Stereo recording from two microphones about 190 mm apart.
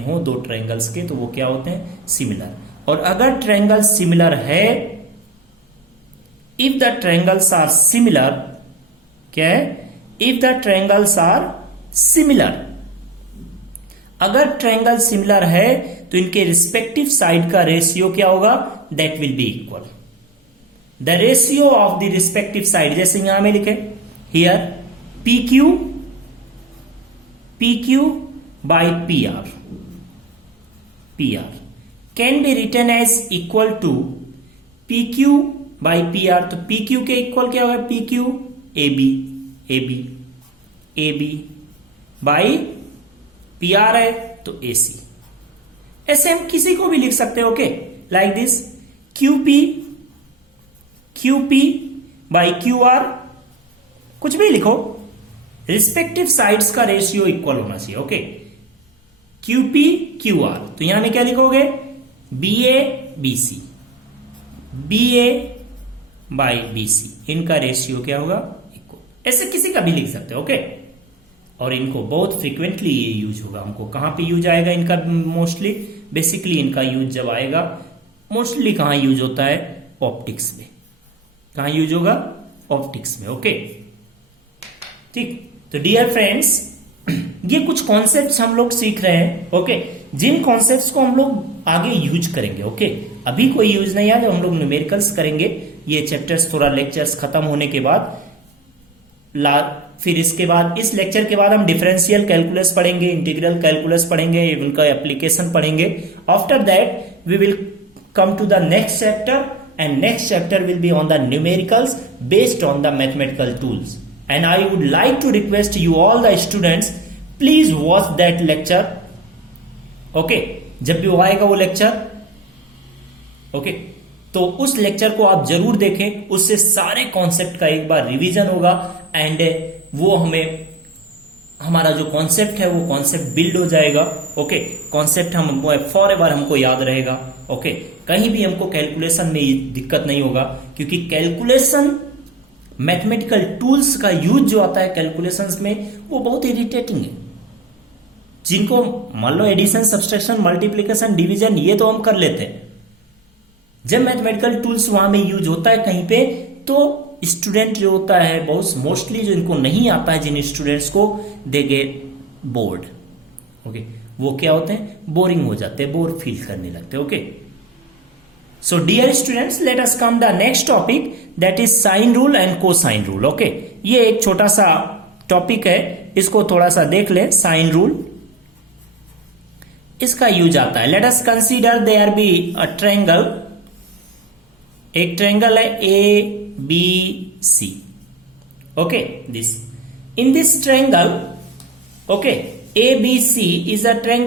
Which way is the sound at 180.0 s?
60° right (ahead or behind).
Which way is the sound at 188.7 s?
50° right (ahead or behind).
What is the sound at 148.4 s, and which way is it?
Speech, 55° right (ahead or behind).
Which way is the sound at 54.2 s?
45° right (ahead or behind).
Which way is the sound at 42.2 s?
55° right (ahead or behind).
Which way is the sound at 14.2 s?
55° right (ahead or behind).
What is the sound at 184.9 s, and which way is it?
A woman's voice, 55° right (ahead or behind).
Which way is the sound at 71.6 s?
50° right (ahead or behind).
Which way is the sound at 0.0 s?
50° right (ahead or behind).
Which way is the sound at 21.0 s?
50° right (ahead or behind).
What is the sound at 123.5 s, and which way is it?
A man's voice, 45° right (ahead or behind).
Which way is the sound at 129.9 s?
50° right (ahead or behind).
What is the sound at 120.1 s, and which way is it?
Speech, 45° right (ahead or behind).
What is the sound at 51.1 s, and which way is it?
A woman's voice, 50° right (ahead or behind).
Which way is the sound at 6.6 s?
50° right (ahead or behind).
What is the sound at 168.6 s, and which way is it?
Speech, 55° right (ahead or behind).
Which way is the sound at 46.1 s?
55° right (ahead or behind).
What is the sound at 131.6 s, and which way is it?
A man's voice, 55° right (ahead or behind).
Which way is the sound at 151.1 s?
60° right (ahead or behind).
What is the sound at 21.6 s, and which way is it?
A woman's voice, 55° right (ahead or behind).